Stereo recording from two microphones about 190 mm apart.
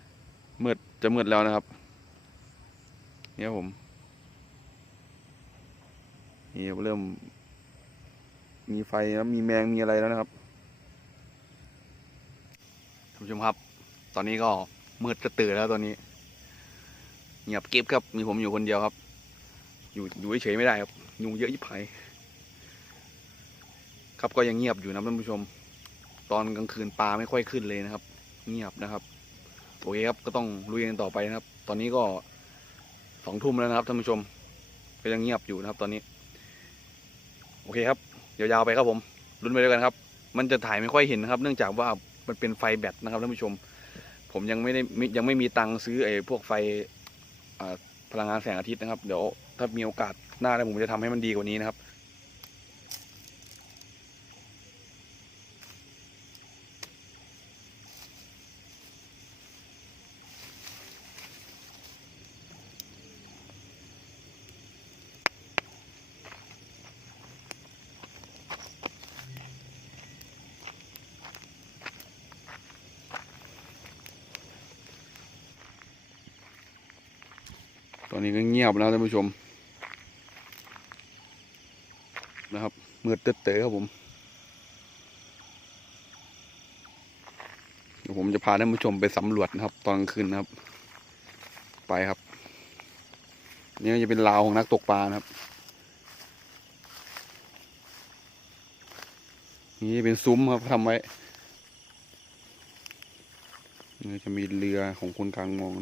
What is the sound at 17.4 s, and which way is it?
Speech, centre (ahead or behind).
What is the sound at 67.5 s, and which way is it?
Clip-clop, 10° right (ahead or behind).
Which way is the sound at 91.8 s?
Centre (ahead or behind).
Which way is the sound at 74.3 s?
10° right (ahead or behind).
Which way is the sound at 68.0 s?
25° right (ahead or behind).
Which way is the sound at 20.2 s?
5° left (ahead or behind).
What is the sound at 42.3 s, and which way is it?
Speech, 10° left (ahead or behind).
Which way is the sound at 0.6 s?
5° left (ahead or behind).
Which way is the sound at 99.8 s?
5° right (ahead or behind).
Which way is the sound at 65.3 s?
10° right (ahead or behind).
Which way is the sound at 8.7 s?
15° right (ahead or behind).